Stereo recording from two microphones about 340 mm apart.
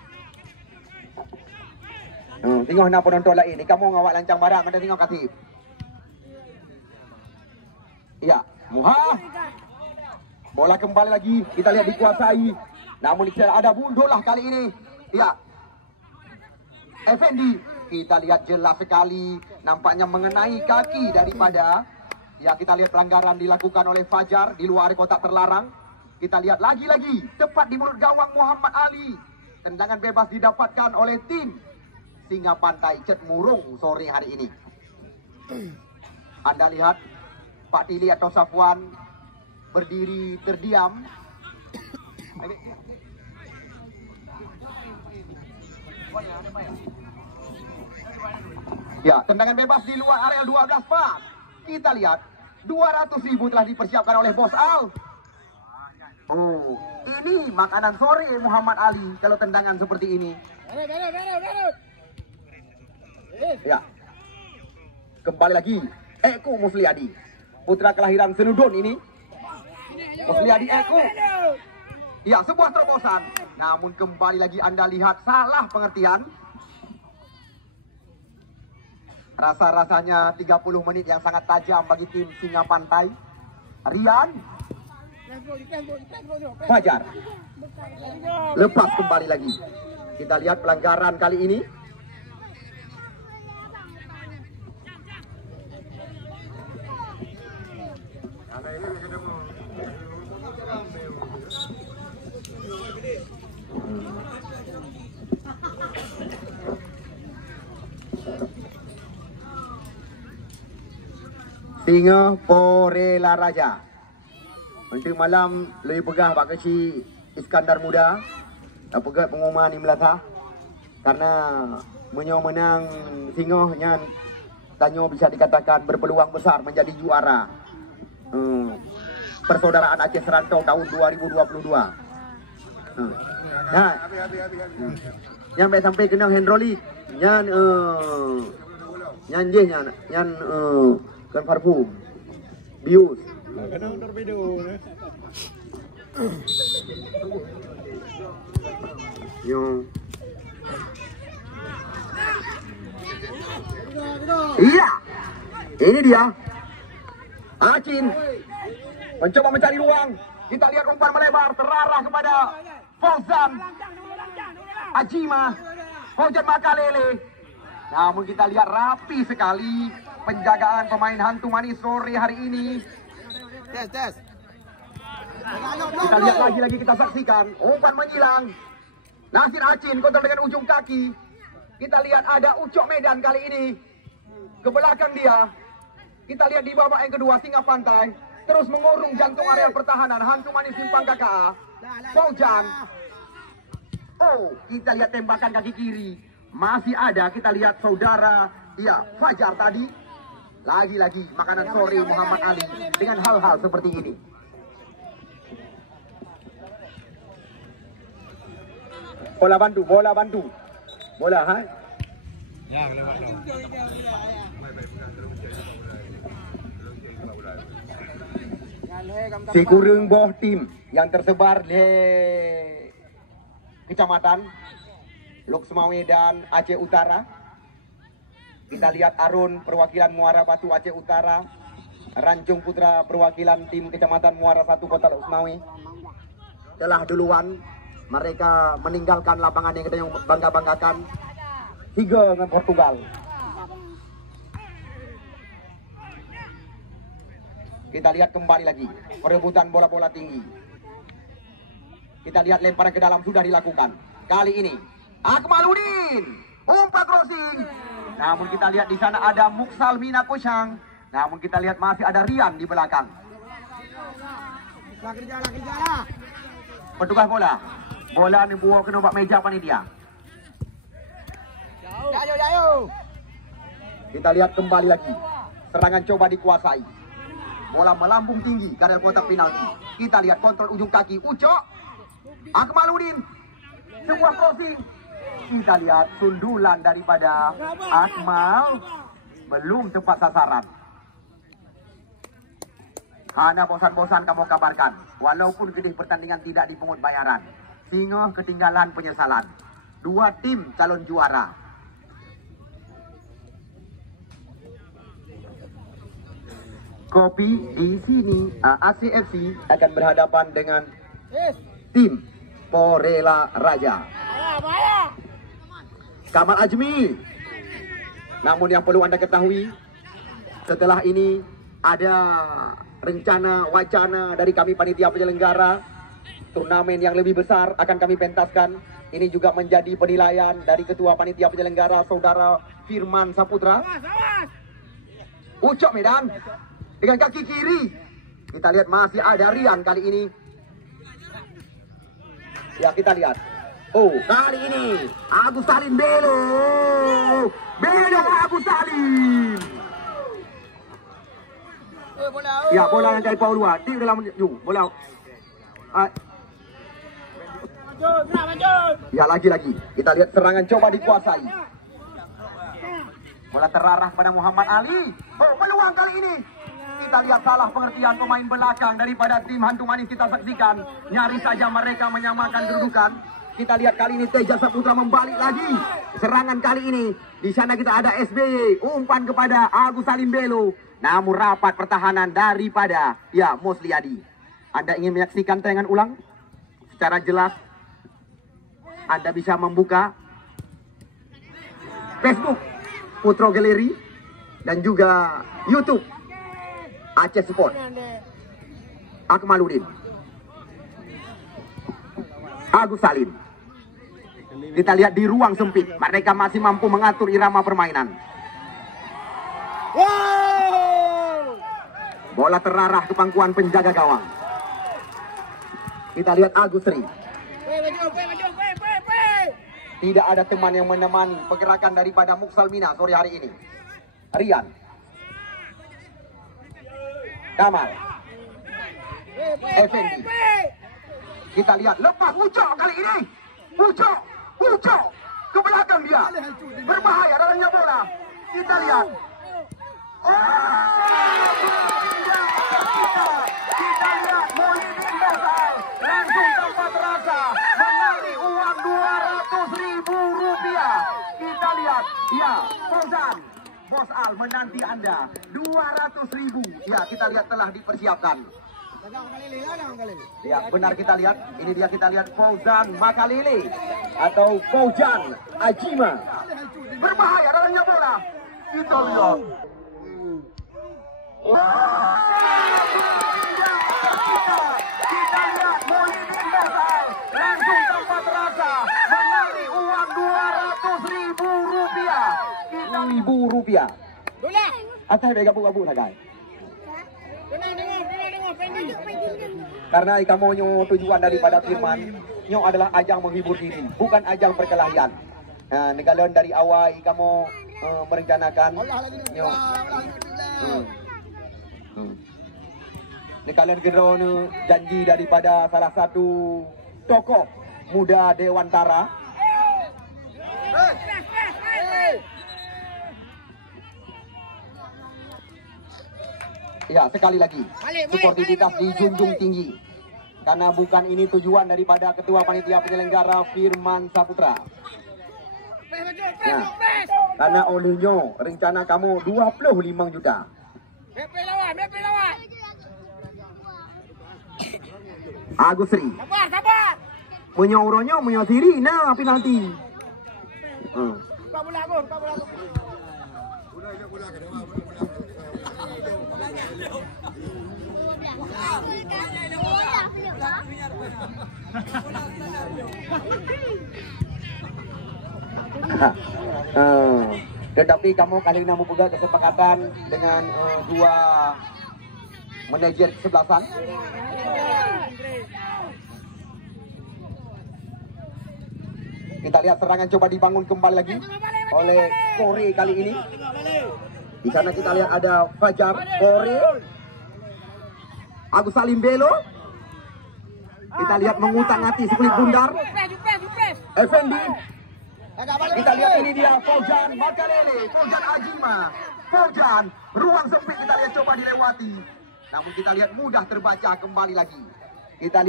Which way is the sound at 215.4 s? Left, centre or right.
Centre.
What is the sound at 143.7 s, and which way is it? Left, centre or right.
Speech, left.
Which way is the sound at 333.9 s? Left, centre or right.
Right.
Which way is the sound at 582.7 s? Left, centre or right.
Right.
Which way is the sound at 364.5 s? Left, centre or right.
Centre.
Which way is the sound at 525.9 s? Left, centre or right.
Right.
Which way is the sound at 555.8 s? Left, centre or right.
Centre.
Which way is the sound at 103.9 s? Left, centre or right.
Centre.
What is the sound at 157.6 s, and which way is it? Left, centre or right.
Speech, centre.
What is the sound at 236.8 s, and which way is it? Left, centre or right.
A man's voice, centre.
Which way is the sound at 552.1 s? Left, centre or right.
Centre.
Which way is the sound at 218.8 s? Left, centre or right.
Right.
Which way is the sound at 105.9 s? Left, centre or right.
Centre.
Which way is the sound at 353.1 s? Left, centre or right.
Centre.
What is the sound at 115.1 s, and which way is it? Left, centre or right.
A man's voice, centre.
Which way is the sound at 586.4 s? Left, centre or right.
Centre.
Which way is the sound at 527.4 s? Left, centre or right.
Centre.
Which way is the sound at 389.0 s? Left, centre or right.
Centre.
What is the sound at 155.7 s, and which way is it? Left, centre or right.
Speech, centre.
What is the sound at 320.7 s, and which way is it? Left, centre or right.
Speech, centre.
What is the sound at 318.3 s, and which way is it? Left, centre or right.
Speech, centre.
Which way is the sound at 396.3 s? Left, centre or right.
Centre.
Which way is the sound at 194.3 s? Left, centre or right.
Centre.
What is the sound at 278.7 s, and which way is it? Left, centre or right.
A man's voice, centre.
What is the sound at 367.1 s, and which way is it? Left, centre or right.
Speech, centre.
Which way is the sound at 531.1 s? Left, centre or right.
Right.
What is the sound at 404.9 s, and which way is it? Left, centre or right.
A man's voice, centre.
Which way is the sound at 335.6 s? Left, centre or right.
Centre.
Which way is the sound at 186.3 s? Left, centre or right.
Centre.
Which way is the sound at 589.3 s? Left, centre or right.
Centre.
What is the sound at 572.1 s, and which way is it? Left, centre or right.
Speech, right.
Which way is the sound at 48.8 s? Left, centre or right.
Centre.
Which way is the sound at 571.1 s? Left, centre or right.
Right.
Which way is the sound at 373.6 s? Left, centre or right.
Centre.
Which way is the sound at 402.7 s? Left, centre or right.
Centre.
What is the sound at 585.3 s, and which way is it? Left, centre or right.
Speech, right.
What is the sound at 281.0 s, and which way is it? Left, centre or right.
A man's voice, centre.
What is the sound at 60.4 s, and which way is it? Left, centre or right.
Speech, right.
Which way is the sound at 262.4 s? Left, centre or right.
Centre.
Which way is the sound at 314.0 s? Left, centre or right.
Right.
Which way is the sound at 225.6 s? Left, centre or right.
Centre.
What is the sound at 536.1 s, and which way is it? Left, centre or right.
Speech, right.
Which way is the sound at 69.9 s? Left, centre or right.
Centre.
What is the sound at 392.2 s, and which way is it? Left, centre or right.
A man's voice, centre.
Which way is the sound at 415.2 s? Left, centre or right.
Centre.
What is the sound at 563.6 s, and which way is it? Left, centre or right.
Speech, right.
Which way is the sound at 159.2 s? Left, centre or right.
Centre.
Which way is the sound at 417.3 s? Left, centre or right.
Right.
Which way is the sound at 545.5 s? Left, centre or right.
Centre.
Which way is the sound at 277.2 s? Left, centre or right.
Right.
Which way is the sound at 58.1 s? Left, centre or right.
Centre.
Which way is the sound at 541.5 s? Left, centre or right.
Right.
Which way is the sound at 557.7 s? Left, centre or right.
Centre.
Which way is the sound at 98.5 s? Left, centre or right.
Centre.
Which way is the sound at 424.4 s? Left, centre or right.
Centre.